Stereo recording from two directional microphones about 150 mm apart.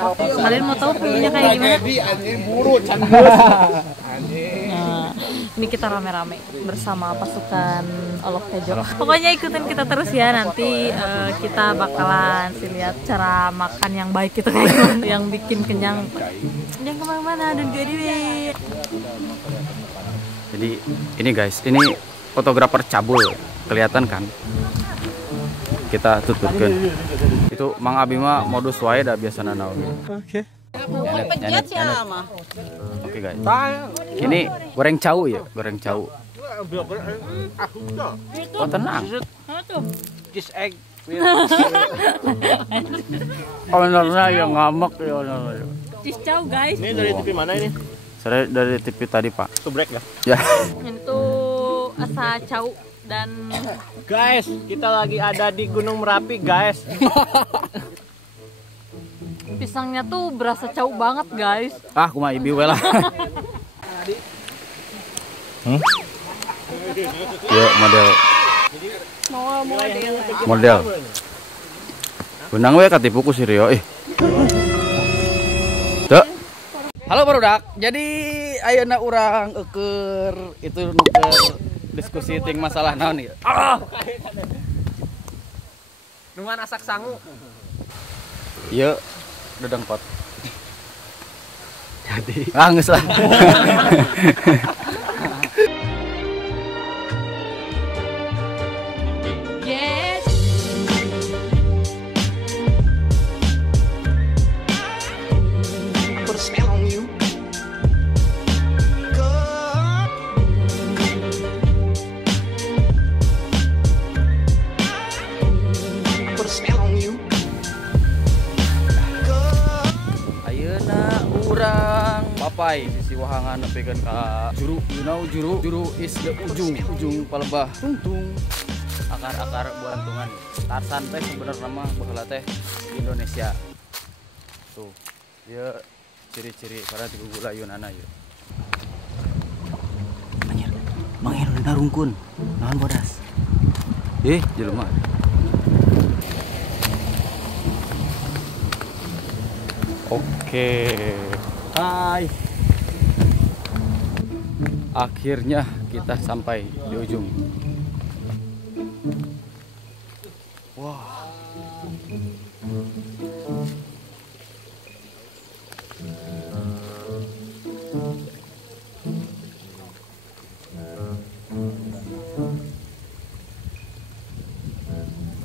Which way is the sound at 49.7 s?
25° left (ahead or behind).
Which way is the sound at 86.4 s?
10° left (ahead or behind).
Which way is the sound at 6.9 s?
20° right (ahead or behind).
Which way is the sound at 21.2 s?
Centre (ahead or behind).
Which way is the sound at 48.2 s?
10° left (ahead or behind).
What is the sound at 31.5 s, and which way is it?
A woman's voice, 25° left (ahead or behind).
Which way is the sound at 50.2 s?
5° left (ahead or behind).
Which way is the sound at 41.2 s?
30° right (ahead or behind).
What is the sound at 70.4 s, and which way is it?
A man's voice, 5° left (ahead or behind).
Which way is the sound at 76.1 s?
10° right (ahead or behind).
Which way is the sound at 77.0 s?
5° right (ahead or behind).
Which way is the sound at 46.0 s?
80° right.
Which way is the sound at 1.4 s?
40° left (ahead or behind).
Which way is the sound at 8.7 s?
5° right (ahead or behind).